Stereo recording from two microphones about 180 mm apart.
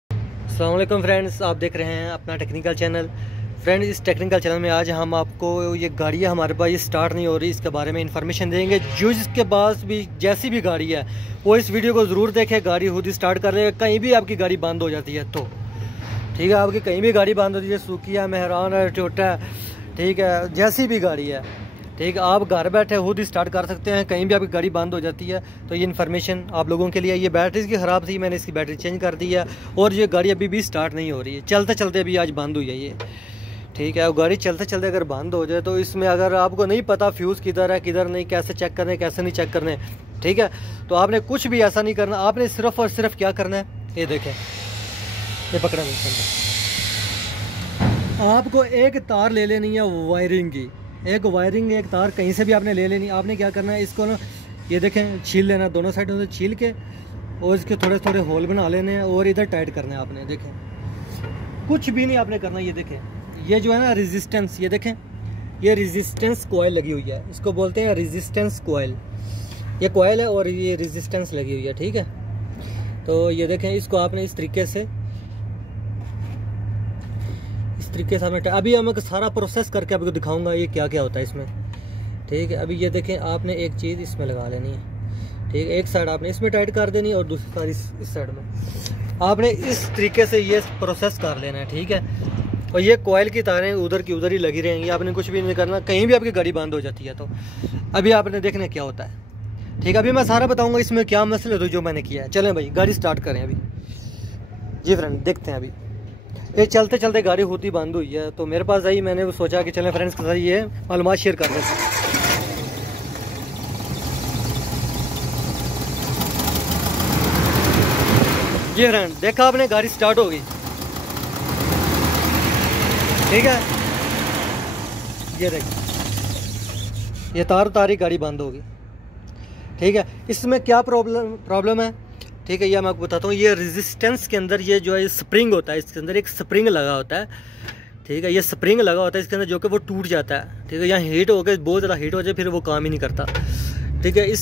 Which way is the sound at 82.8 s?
30° right (ahead or behind).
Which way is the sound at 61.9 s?
55° right (ahead or behind).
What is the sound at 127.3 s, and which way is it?
Speech, 5° left (ahead or behind).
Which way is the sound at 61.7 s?
50° right (ahead or behind).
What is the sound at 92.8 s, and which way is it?
Speech, 5° right (ahead or behind).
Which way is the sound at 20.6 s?
15° right (ahead or behind).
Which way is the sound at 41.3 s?
5° right (ahead or behind).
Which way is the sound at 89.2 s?
5° right (ahead or behind).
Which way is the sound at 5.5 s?
15° right (ahead or behind).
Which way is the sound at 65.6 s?
40° right (ahead or behind).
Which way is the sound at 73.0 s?
30° right (ahead or behind).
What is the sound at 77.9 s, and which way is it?
Speech, 25° right (ahead or behind).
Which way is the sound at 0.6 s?
10° left (ahead or behind).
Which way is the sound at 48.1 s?
50° right (ahead or behind).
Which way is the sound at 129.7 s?
5° left (ahead or behind).